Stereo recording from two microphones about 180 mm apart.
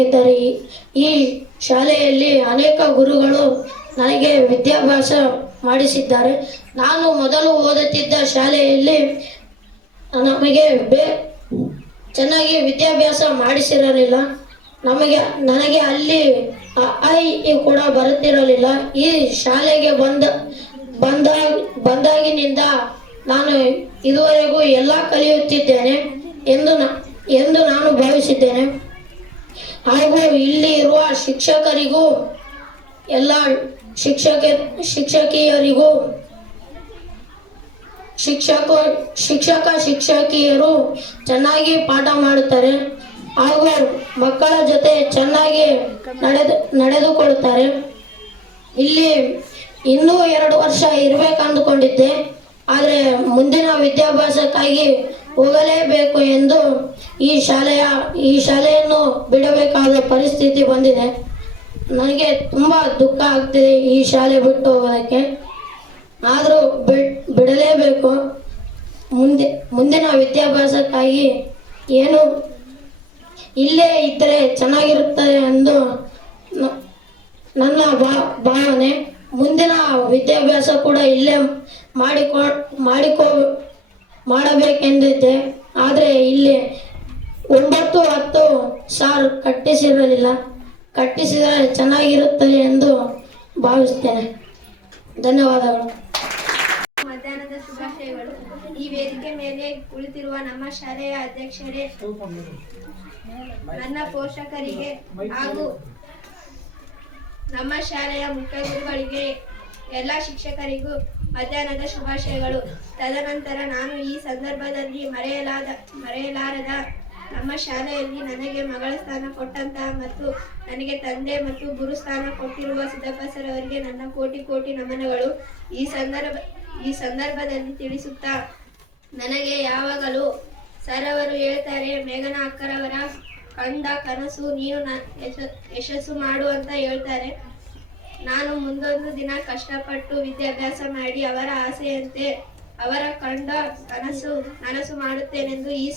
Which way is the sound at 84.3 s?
35° right (ahead or behind).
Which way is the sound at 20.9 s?
35° right (ahead or behind).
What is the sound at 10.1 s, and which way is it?
A woman's voice, 35° right (ahead or behind).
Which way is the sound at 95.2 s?
35° right (ahead or behind).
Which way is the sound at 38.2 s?
35° right (ahead or behind).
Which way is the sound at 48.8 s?
35° right (ahead or behind).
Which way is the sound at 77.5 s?
35° right (ahead or behind).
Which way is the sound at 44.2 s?
35° right (ahead or behind).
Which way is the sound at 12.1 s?
35° right (ahead or behind).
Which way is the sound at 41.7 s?
35° right (ahead or behind).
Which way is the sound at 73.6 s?
35° right (ahead or behind).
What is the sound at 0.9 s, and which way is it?
A woman's voice, 35° right (ahead or behind).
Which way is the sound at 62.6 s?
35° right (ahead or behind).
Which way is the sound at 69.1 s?
35° right (ahead or behind).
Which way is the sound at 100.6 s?
35° right (ahead or behind).